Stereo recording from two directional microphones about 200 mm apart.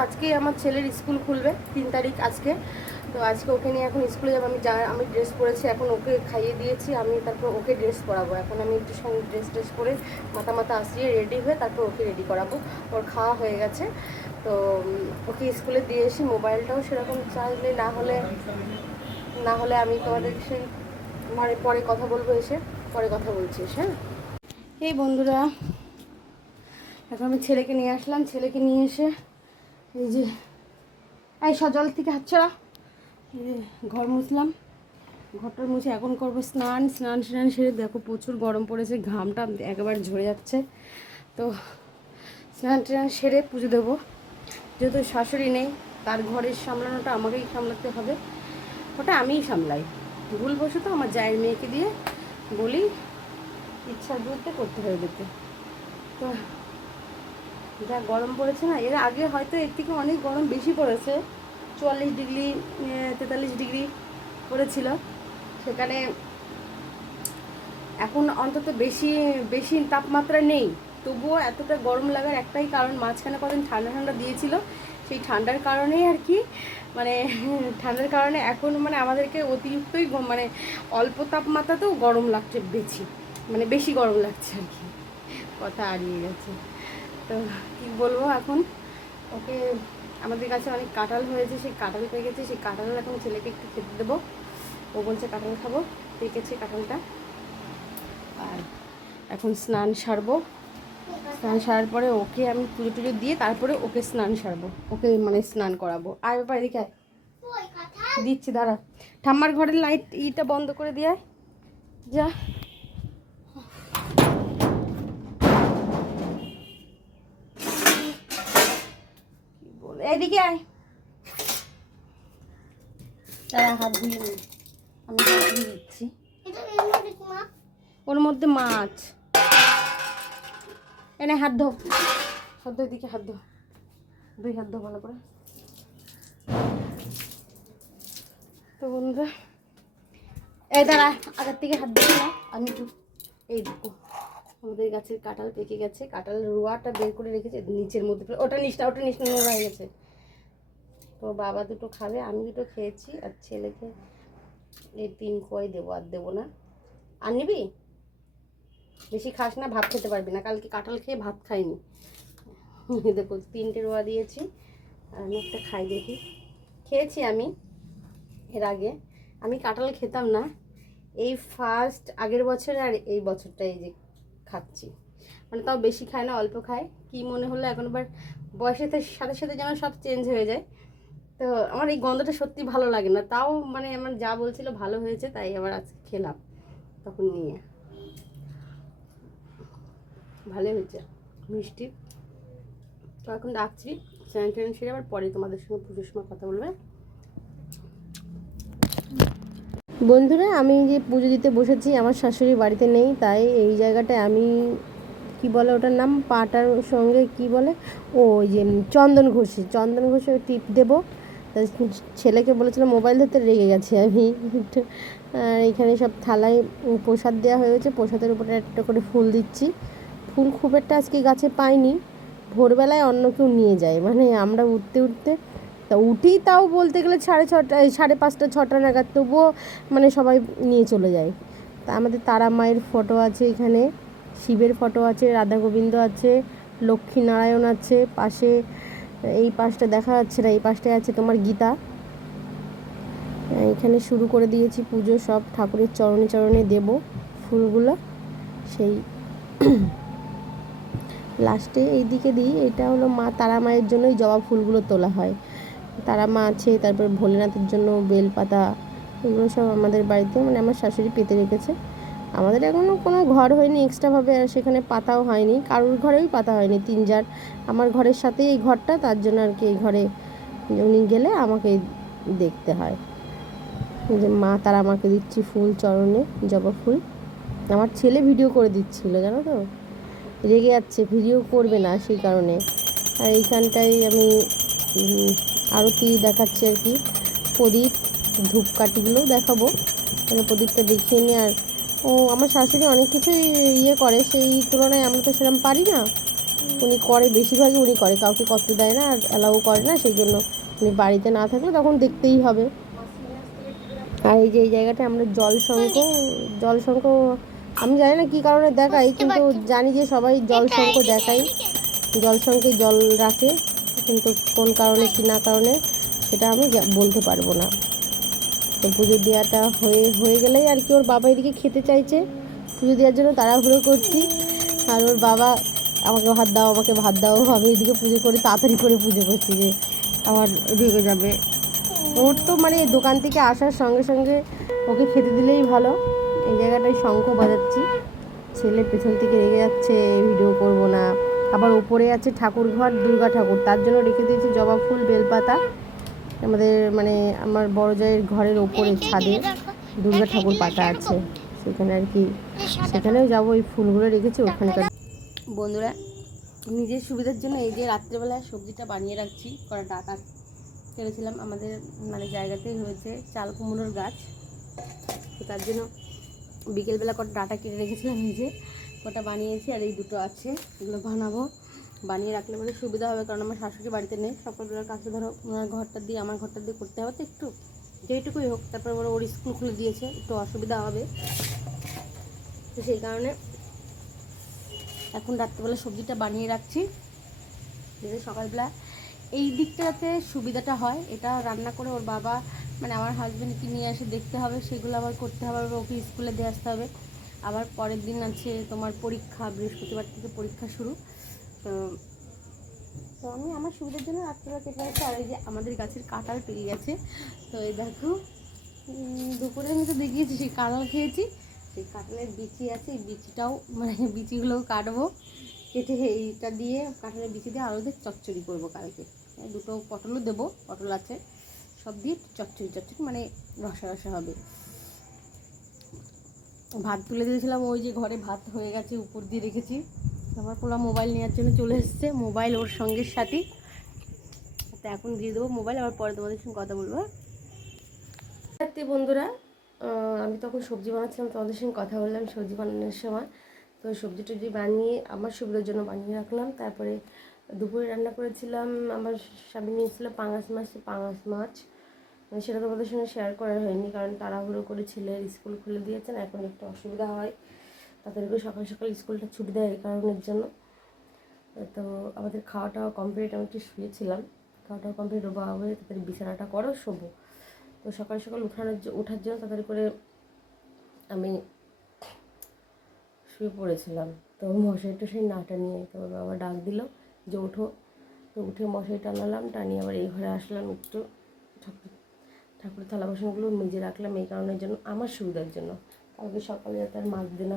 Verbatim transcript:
আজকে আমার ছেলের স্কুল খুলবে তিন তারিখ আজকে, তো আজকে ওকে নিয়ে এখন স্কুলে যাবো। আমি যা আমি ড্রেস পরেছি, এখন ওকে খাইয়ে দিয়েছি, আমি তারপর ওকে ড্রেস পরাবো। এখন আমি একটু সঙ্গে ড্রেস ট্রেস পরে মাথা মাথা আসিয়ে রেডি হয়ে তারপর ওকে রেডি করাবো। ওর খাওয়া হয়ে গেছে, তো ওকে স্কুলে দিয়ে এসে মোবাইলটাও সেরকম চার্জ নেই, না হলে না হলে আমি তোমাদের মানে পরে কথা বলবো, এসে পরে কথা বলছিস। হ্যাঁ এই বন্ধুরা, এখন আমি ছেলেকে নিয়ে আসলাম। ছেলেকে নিয়ে এসে এই যে এই সজল থেকে হাত ছড়া, এই যে ঘর মুছলাম, ঘরটার মুছে এখন করবো স্নান। স্নান স্নান সেরে দেখো প্রচুর গরম পড়েছে, ঘামটা একেবারে ঝরে যাচ্ছে। তো স্নান টান সেরে পুজো দেবো। যেহেতু শাশুড়ি নেই, তার ঘরের সামলানোটা আমাকেই সামলাতে হবে, ওটা আমিই সামলাই। ভুল বসে তো আমার জায়ের মেয়েকে দিয়ে বলি ইচ্ছার বিরুদ্ধে করতে হয়ে যেতে। তো যা গরম পড়েছে না, এর আগে হয়তো এর থেকে অনেক গরম বেশি পড়েছে, চুয়াল্লিশ ডিগ্রি তেতাল্লিশ ডিগ্রি পড়েছিল সেখানে। এখন অন্তত বেশি বেশি তাপমাত্রা নেই, তবুও এতটা গরম লাগার একটাই কারণ, মাঝখানে কদিন ঠান্ডা ঠান্ডা দিয়েছিল, সেই ঠান্ডার কারণেই আর কি, মানে ঠান্ডার কারণে এখন মানে আমাদেরকে অতিরিক্তই মানে অল্প তাপমাত্রাতেও গরম লাগছে, বেশি মানে বেশি গরম লাগছে আর কি, কথা হারিয়ে গেছে। তো কী বলবো, এখন ওকে আমাদের কাছে অনেক কাঁঠাল হয়েছে, সেই কাঁঠাল পেয়ে গেছে, সেই কাঁঠাল এখন ছেলেকে একটু খেতে দেবো। ও বলছে কাঁঠাল খাবো, পেকেছে কাঁঠালটা। আর এখন স্নান সারবো, স্নান সারার পরে ওকে আমি পুজো টুজো দিয়ে তারপরে ওকে স্নান সারবো, ওকে মানে স্নান করাবো। আয় ব্যাপার এদিকে দিচ্ছি, দাঁড়া। ঠাম্মার ঘরের লাইট ইটা বন্ধ করে দিয়ে যা। এদিকে আয়, তারা হাত ধুয়ে নি, আমি হাত ধুয়ে দিচ্ছি। ওর মধ্যে মাছ এনে, হাত ধো, হাত ধো, এদিকে হাত ধো, দুই হাত ধো ভালো করে। তো বন্ধুরা এই দাঁড়া, আগের থেকে হাত ধুয়ে না আমি একটু, এই দেখো আমাদের গাছের কাঁঠাল পেকে গেছে, কাঁঠাল রোয়াটা বের করে রেখেছে নিচের মধ্যে, ওটা নিচটা ওটা নিচটা নোংরা হয়ে গেছে। তো বাবা দুটো খাবে, আমি দুটো খেয়েছি, আর ছেলেকে এই তিন কোয়াই দেবো, আর দেবো না। আর নিবি বেশি খাস না, ভাত খেতে পারবি না, কালকে কাঁঠাল খেয়ে ভাত খাইনি। দেখো তিনটে রোয়া দিয়েছি, আর আমি একটা খাই দেখি। খেয়েছি আমি এর আগে, আমি কাঁঠাল খেতাম না, এই ফার্স্ট আগের বছরে আর এই বছরটা এই যে খাচ্ছি, মানে তাও বেশি খায় না, অল্প খায়। কি মনে হলো এখন আবার বয়সের সাথে সাথে যেন সব চেঞ্জ হয়ে যায়। তো আমার এই গন্ধটা সত্যি ভালো লাগে না, তাও মানে আমার যা বলছিল ভালো হয়েছে, তাই আবার আজকে খেলাম, তখন নিয়ে ভালোই হয়েছে মিষ্টি। তো এখন রাখছি, স্নান টান সেরে আবার পরে তোমাদের সঙ্গে পুজোর সময় কথা বলবে। বন্ধুরা আমি যে পুজো দিতে বসেছি, আমার শাশুড়ি বাড়িতে নেই, তাই এই জায়গাটায় আমি কি বলে ওটার নাম, পাটার সঙ্গে কি বলে, ও যে চন্দন ঘষি, চন্দন ঘষে টিপ দেবো। তাই ছেলেকে বলেছিলাম মোবাইল ধরতে, রেগে গেছি আমি। এখানে সব থালায় প্রসাদ দেওয়া হয়েছে, প্রসাদের উপরে একটা করে ফুল দিচ্ছি। ফুল খুব একটা আজকে গাছে পাইনি, ভোরবেলায় অন্য কেউ নিয়ে যায়, মানে আমরা উঠতে উঠতে তা উঠি, তাও বলতে গেলে সাড়ে ছটা সাড়ে পাঁচটা ছটা নাগাদ, তবুও মানে সবাই নিয়ে চলে যায়। তা আমাদের তারা মায়ের ফটো আছে, এখানে শিবের ফটো আছে, রাধা গোবিন্দ আছে, লক্ষ্মীনারায়ণ আছে, পাশে এই পাশটা দেখা যাচ্ছে না, এই পাশটায় আছে তোমার গীতা। এখানে শুরু করে দিয়েছি পুজো, সব ঠাকুরের চরণে চরণে দেব ফুলগুলো। সেই লাস্টে এই দিকে দিই। এটা হলো মা তারা মায়ের জন্যই জবা ফুলগুলো তোলা হয়। তারা মা আছে, তারপর ভোলেনাথের জন্য বেলপাতা, এগুলো সব আমাদের বাড়িতে মানে আমার শাশুড়ি পেতে রেখেছে। আমাদের এখনও কোনো ঘর হয়নি এক্সট্রাভাবে, আর সেখানে পাতাও হয়নি, কারোর ঘরেই পাতা হয়নি। তিন যার আমার ঘরের সাথেই এই ঘরটা, তার জন্য আর কি এই ঘরে উনি গেলে আমাকে দেখতে হয়। যে মা তারা আমাকে দিচ্ছি ফুল চরণে, জবা ফুল। আমার ছেলে ভিডিও করে দিচ্ছিল, জানো তো, রেগে যাচ্ছে, ভিডিও করবে না সেই কারণে। আর এইখানটায় আমি আরতি দেখাচ্ছি আর কি, প্রদীপ ধূপকাঠিগুলোও দেখাবো, মানে প্রদীপটা দেখিয়ে নিয়ে। আর ও আমার শাশুড়ি অনেক কিছুই ইয়ে করে, সেই তুলনায় আমরা তো সেরকম পারি না, উনি করে, বেশিরভাগই উনি করে, কাউকে করতে দেয় না আর অ্যালাউ করে না, সেই জন্য উনি বাড়িতে না থাকলে তখন দেখতেই হবে। আর এই যে এই জায়গাটা আমরা জলশঙ্খ জলশঙ্খ আমি জানি না কী কারণে দেখাই, কিন্তু জানি যে সবাই জলশঙ্খ দেখাই, জলশঙ্খে জল রাখে, কিন্তু কোন কারণে কি না কারণে সেটা আমি বলতে পারবো না। তো পুজো দেওয়াটা হয়ে হয়ে গেলেই আর কি ওর বাবা এদিকে খেতে চাইছে, পুজো দেওয়ার জন্য তাড়াহুড়ো করছি। আর ওর বাবা আমাকে ভাত দাও, আমাকে ভাত দাও, আমি এদিকে পুজো করে তাড়াতাড়ি করে পুজো করছি যে আমার রেগে যাবে। ওর তো মানে দোকান থেকে আসার সঙ্গে সঙ্গে ওকে খেতে দিলেই ভালো। এই জায়গাটায় শঙ্খ বাজাচ্ছি, ছেলে পেছন থেকে রেগে যাচ্ছে, ভিডিও করব না। আবার ওপরে আছে ঠাকুর ঘর, দুর্গা ঠাকুর, তার জন্য রেখে দিয়েছি জবা ফুল বেলপাতা। আমাদের মানে আমার বড় জায়ের ঘরের ওপরে ছাদে দুর্গা ঠাকুর পাতা আছে, সেখানে আর কি সেখানেও যাবো, ওই ফুলগুলো রেখেছি ওখানকার। বন্ধুরা, নিজের সুবিধার জন্য এই যে রাত্রেবেলা সবজিটা বানিয়ে রাখছি, করা ডাটা কেটেছিলাম, আমাদের মানে জায়গাতেই হয়েছে চাল কুমড়োর গাছ, তো তার জন্য বিকেলবেলা কটা ডাটা কেটে রেখেছিলাম, নিজে কটা বানিয়েছি। আর এই দুটো আছে, এগুলো বানাবো, বানিয়ে রাখলে পরে সুবিধা হবে, কারণ আমার শাশুড়ি বাড়িতে নেই। সকালবেলার কাছে ধরো ওনার ঘরটা দিয়ে আমার ঘরটা দিয়ে করতে হবে তো একটু, যেইটুকুই হোক। তারপর বড় ওর স্কুল খুলে দিয়েছে, একটু অসুবিধা হবে, তো সেই কারণে এখন রাত্রেবেলা সবজিটা বানিয়ে রাখছি, যাতে সকালবেলা এই দিকটাতে সুবিধাটা হয়। এটা রান্না করে ওর বাবা মানে আমার হাজব্যান্ডকে নিয়ে এসে দেখতে হবে, সেগুলো আবার করতে হবে, ওকে স্কুলে দিয়ে আসতে হবে। আবার পরের দিন আছে তোমার পরীক্ষা, বৃহস্পতিবার থেকে পরীক্ষা শুরু। তো তো আমি আমার সুবিধার জন্য রাত্রেবেলা কেটে রাখছি। আর এই যে আমাদের গাছের কাঁঠাল পেকে গেছে, তো এই দেখো দুপুরে আমি তো দেখিয়েছি সেই কাঁঠাল খেয়েছি, সেই কাঁঠালের বিচি আছে, এই বিচিটাও মানে বিচিগুলোও কাটবো, কেটে এইটা দিয়ে কাঁঠালের বিচি দিয়ে আলু দিয়ে চচ্চড়ি করবো কালকে। দুটো পটলও দেবো, পটল আছে, সব দিয়ে চচ্চড়ি চচ্চড়ি মানে রসা রসা হবে। ভাত তুলে দিয়েছিলাম, ওই যে ঘরে ভাত হয়ে গেছে, উপর দিয়ে রেখেছি। আমার পোলা মোবাইল নেওয়ার জন্য চলে এসছে, মোবাইল ওর সঙ্গের সাথী, তো এখন দিয়ে দেবো মোবাইল, আবার পরে তোমাদের সঙ্গে কথা বলবো। রাত্রি বন্ধুরা, আমি তখন সবজি বানাচ্ছিলাম, তোমাদের সঙ্গে কথা বললাম সবজি বানানোর সময়। তো সবজি টবজি বানিয়ে আমার সুবিধার জন্য বানিয়ে রাখলাম। তারপরে দুপুরে রান্না করেছিলাম, আমার স্বামী নিয়েছিল পাঙাশ মাছ, পাঙাশ মাছ মানে সেটা তোমাদের সঙ্গে শেয়ার করা হয়নি, কারণ তাড়াহুড়ো করে ছেলের স্কুল খুলে দিয়েছেন, এখন একটু অসুবিধা হয়, তাদেরকে সকাল সকাল স্কুলটা ছুটি দেয় এই কারণের জন্য। তো আমাদের খাওয়াটাও কমপ্লিট, আমি একটু শুয়েছিলাম, খাওয়াটাও কমপ্লিট, ও বাবা বলে তাদের বিছানাটা করো শোবো। তো সকাল সকাল উঠানোর ওঠার জন্য তাদের করে আমি শুয়ে পড়েছিলাম। তো মশারি টশারি না টানিয়ে তো বাবা ডাক দিল যে ওঠো, তো উঠে মশারি টানালাম, টানিয়ে আবার এই ঘরে আসলাম, একটু ঠাকুর ঠাকুরের থালা বাসনগুলো মেজে রাখলাম এই কারণের জন্য, আমার সুবিধার জন্য, কালকে সকালে যাতে আর মাজতে না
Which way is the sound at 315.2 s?
15° right (ahead or behind).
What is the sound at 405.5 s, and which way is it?
Speech, 10° left (ahead or behind).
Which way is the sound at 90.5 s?
10° left (ahead or behind).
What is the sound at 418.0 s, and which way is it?
Speech, 20° left (ahead or behind).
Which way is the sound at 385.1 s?
15° left (ahead or behind).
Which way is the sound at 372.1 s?
15° left (ahead or behind).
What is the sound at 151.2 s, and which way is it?
Speech, 10° left (ahead or behind).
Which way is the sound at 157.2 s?
15° left (ahead or behind).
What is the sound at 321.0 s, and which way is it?
Speech, 30° right (ahead or behind).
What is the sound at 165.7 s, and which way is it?
A woman's voice, 10° left (ahead or behind).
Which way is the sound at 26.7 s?
10° left (ahead or behind).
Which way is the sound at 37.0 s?
Centre (ahead or behind).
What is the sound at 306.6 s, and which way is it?
Speech, 10° right (ahead or behind).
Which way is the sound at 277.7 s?
15° right (ahead or behind).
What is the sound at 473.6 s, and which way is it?
Speech, 10° left (ahead or behind).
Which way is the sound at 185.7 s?
15° left (ahead or behind).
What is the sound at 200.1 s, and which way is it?
A woman's voice, 20° right (ahead or behind).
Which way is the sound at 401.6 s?
10° left (ahead or behind).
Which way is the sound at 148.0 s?
15° left (ahead or behind).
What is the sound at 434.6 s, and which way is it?
Speech, 5° right (ahead or behind).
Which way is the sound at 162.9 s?
25° left (ahead or behind).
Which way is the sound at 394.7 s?
15° left (ahead or behind).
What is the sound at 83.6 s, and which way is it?
Speech, 10° left (ahead or behind).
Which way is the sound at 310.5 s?
Centre (ahead or behind).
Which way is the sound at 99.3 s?
5° left (ahead or behind).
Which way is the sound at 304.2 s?
40° right (ahead or behind).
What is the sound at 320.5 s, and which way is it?
Speech, 20° right (ahead or behind).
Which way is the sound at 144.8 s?
25° left (ahead or behind).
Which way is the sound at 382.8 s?
10° left (ahead or behind).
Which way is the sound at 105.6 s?
Centre (ahead or behind).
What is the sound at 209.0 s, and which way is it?
A woman's voice, 10° right (ahead or behind).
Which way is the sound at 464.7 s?
20° left (ahead or behind).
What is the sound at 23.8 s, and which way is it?
A woman's voice, centre (ahead or behind).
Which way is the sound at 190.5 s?
10° left (ahead or behind).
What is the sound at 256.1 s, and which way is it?
Speech, 20° right (ahead or behind).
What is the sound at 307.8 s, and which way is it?
Speech, 10° right (ahead or behind).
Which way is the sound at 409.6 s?
20° left (ahead or behind).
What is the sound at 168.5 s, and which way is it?
A woman's voice, 15° left (ahead or behind).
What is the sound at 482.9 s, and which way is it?
Speech, 5° left (ahead or behind).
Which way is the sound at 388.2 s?
15° left (ahead or behind).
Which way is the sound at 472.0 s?
5° left (ahead or behind).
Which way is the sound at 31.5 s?
Centre (ahead or behind).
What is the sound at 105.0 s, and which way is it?
A woman's voice, 20° right (ahead or behind).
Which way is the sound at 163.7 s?
10° left (ahead or behind).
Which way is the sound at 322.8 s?
20° right (ahead or behind).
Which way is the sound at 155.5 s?
15° left (ahead or behind).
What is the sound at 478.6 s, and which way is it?
Speech, 20° left (ahead or behind).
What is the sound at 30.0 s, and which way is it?
A woman's voice, 20° left (ahead or behind).